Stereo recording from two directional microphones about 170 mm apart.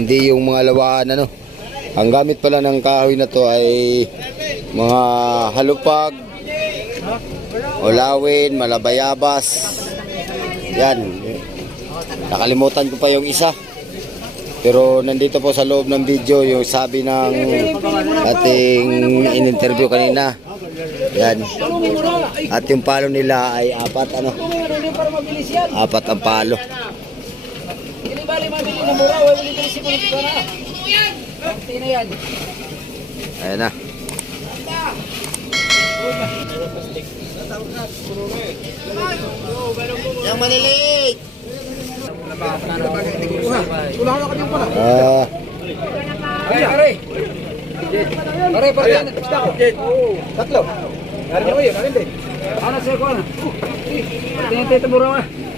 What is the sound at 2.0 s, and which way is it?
A man's voice, 45° right (ahead or behind).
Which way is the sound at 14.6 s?
30° right (ahead or behind).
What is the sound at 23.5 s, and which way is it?
Speech, 35° right (ahead or behind).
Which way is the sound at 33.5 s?
10° right (ahead or behind).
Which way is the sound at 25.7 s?
35° right (ahead or behind).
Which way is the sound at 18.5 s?
50° right (ahead or behind).